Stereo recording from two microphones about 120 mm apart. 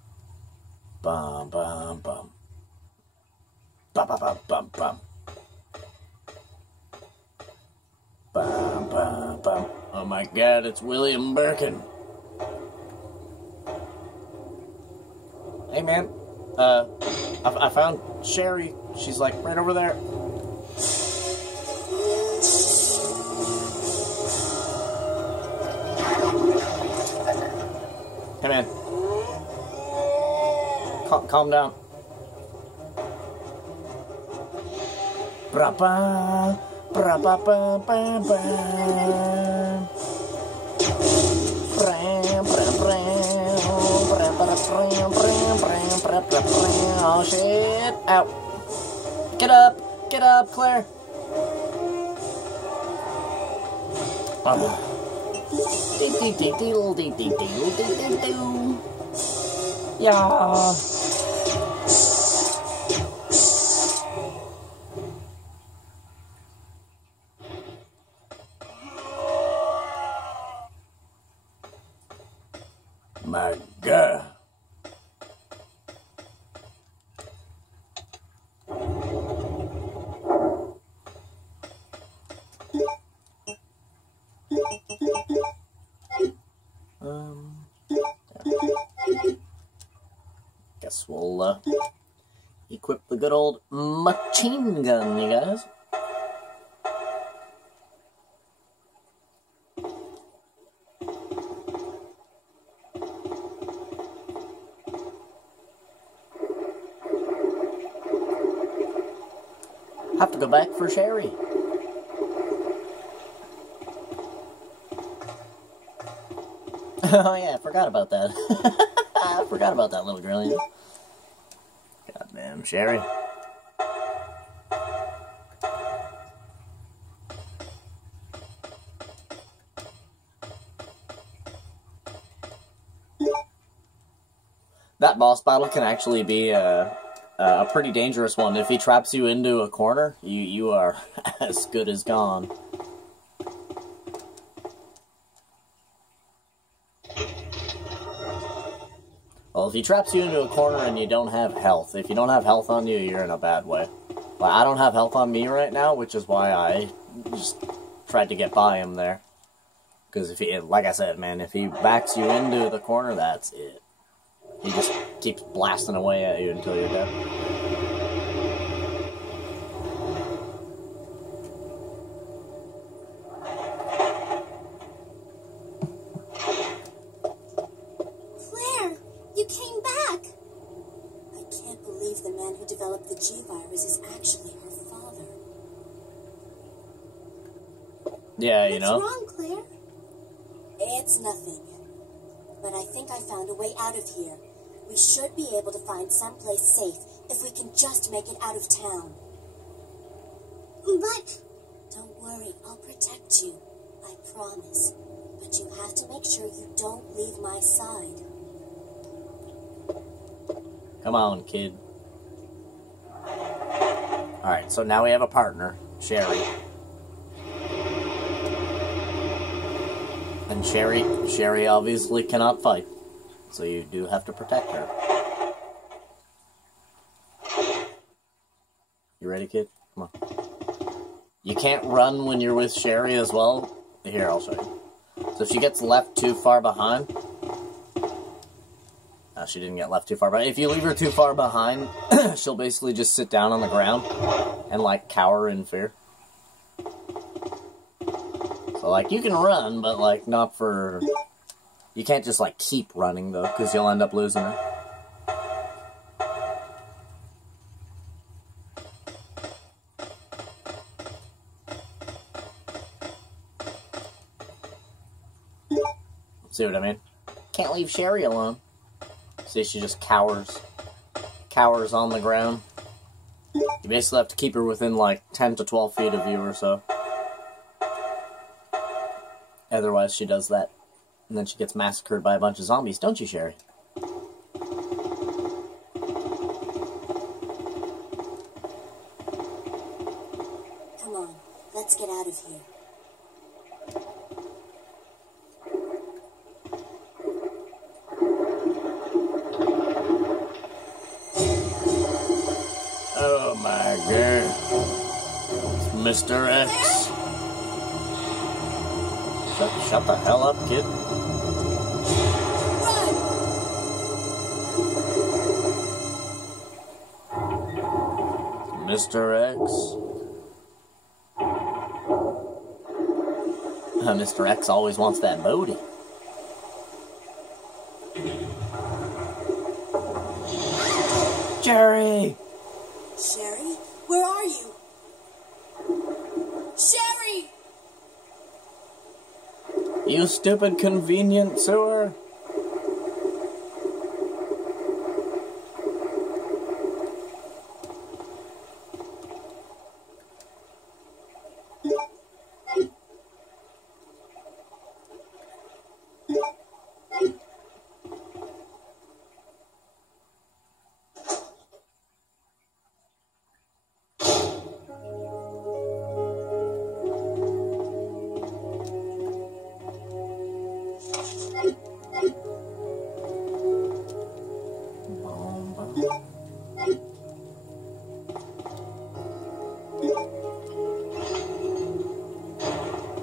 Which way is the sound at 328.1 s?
15° left (ahead or behind).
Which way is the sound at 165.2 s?
35° left (ahead or behind).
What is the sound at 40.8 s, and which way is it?
Music, 10° left (ahead or behind).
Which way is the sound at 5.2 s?
15° left (ahead or behind).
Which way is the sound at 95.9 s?
15° left (ahead or behind).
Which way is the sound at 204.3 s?
20° right (ahead or behind).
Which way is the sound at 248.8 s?
40° left (ahead or behind).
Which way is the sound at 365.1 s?
10° left (ahead or behind).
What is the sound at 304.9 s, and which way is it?
Music, 10° left (ahead or behind).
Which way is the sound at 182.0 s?
20° right (ahead or behind).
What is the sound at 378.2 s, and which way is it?
Music, 10° left (ahead or behind).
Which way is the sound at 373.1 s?
10° left (ahead or behind).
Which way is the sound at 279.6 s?
40° left (ahead or behind).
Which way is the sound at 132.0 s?
15° left (ahead or behind).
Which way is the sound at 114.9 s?
15° left (ahead or behind).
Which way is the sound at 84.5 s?
15° left (ahead or behind).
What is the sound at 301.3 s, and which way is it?
Music, 15° left (ahead or behind).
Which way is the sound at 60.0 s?
40° left (ahead or behind).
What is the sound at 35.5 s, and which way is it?
Music, 35° left (ahead or behind).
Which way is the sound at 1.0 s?
40° left (ahead or behind).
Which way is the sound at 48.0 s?
40° left (ahead or behind).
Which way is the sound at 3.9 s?
40° left (ahead or behind).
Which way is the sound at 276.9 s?
15° left (ahead or behind).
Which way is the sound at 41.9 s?
40° left (ahead or behind).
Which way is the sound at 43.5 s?
10° left (ahead or behind).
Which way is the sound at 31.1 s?
40° left (ahead or behind).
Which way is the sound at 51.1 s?
10° left (ahead or behind).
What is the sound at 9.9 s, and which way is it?
Speech, 40° left (ahead or behind).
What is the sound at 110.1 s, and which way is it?
Speech, 35° left (ahead or behind).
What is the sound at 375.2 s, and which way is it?
Music, 35° left (ahead or behind).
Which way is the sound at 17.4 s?
40° left (ahead or behind).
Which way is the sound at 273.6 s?
35° left (ahead or behind).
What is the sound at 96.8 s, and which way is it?
Music, 15° left (ahead or behind).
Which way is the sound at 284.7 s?
10° left (ahead or behind).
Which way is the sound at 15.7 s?
40° left (ahead or behind).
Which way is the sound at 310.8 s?
15° left (ahead or behind).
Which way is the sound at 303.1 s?
40° left (ahead or behind).